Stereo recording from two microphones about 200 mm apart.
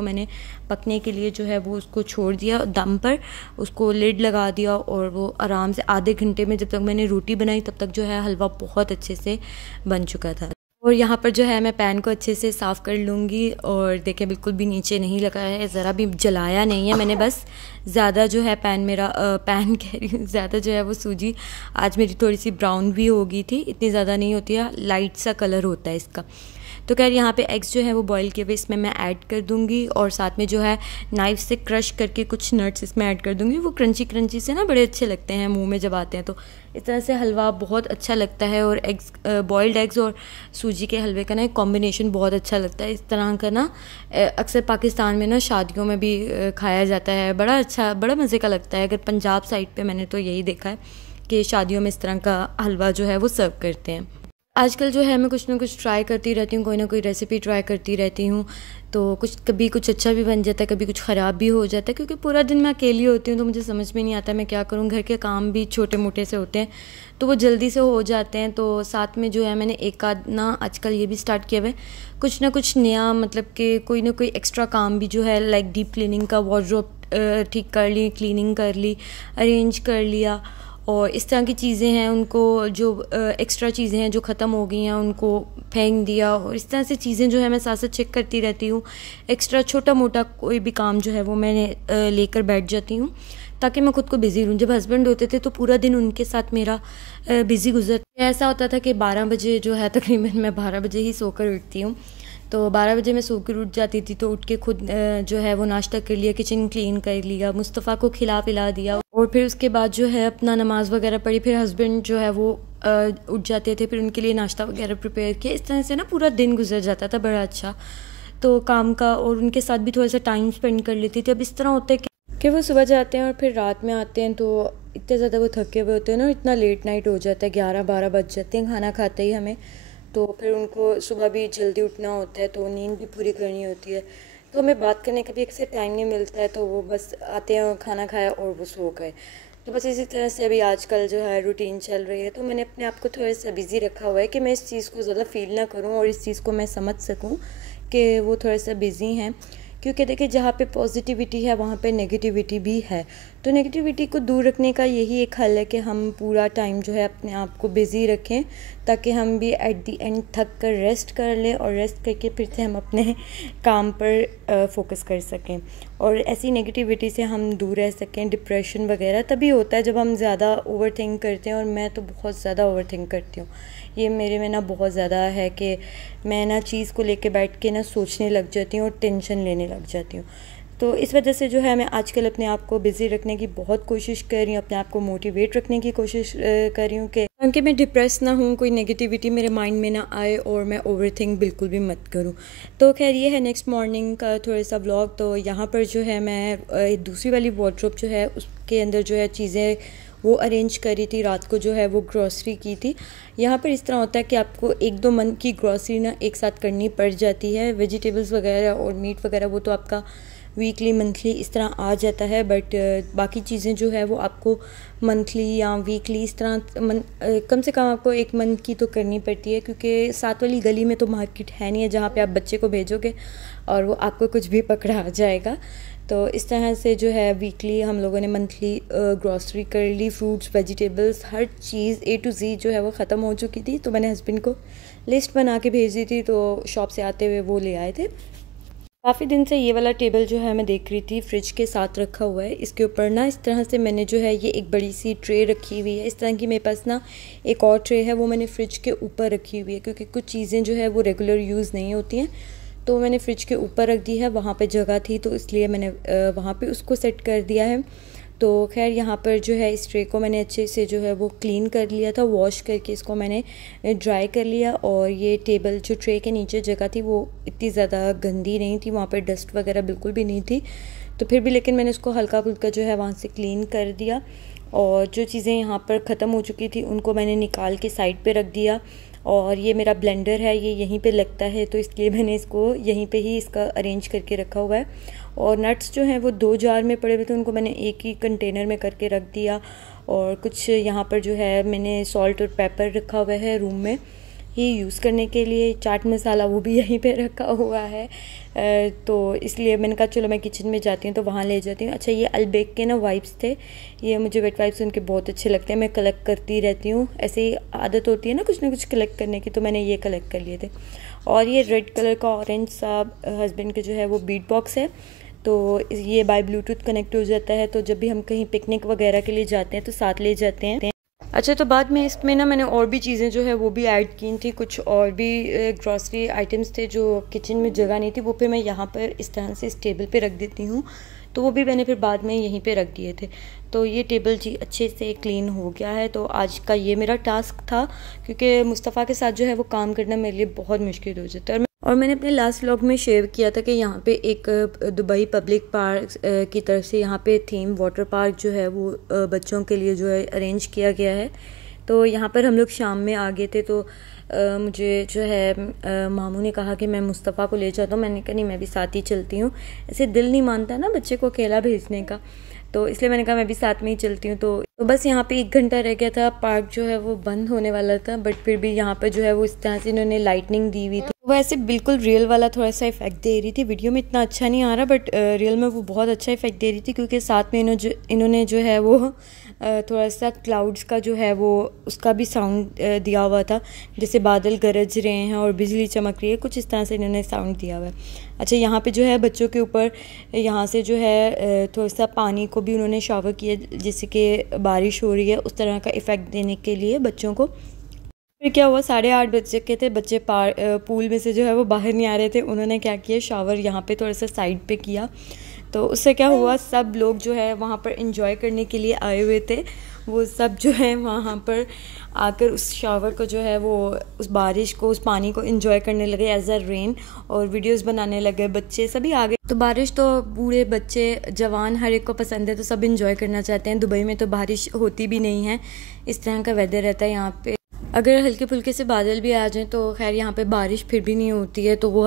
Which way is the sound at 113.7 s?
50° right (ahead or behind).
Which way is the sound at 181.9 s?
35° right (ahead or behind).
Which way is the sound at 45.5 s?
50° right (ahead or behind).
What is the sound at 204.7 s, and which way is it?
Speech, 40° right (ahead or behind).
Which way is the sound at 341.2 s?
15° right (ahead or behind).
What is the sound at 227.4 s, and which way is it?
A woman's voice, 40° right (ahead or behind).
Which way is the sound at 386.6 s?
45° right (ahead or behind).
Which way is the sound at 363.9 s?
25° right (ahead or behind).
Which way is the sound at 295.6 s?
30° right (ahead or behind).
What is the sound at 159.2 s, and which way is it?
A woman's voice, 35° right (ahead or behind).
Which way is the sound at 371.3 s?
45° right (ahead or behind).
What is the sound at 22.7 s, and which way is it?
A woman's voice, 50° right (ahead or behind).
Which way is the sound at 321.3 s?
20° right (ahead or behind).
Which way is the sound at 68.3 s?
45° right (ahead or behind).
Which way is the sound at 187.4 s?
50° right (ahead or behind).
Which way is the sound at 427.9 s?
50° right (ahead or behind).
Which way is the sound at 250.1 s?
40° right (ahead or behind).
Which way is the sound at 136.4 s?
40° right (ahead or behind).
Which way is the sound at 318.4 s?
25° right (ahead or behind).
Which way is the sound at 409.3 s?
50° right (ahead or behind).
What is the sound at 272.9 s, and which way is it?
Speech, 30° right (ahead or behind).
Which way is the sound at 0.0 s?
50° right (ahead or behind).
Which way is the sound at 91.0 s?
60° right (ahead or behind).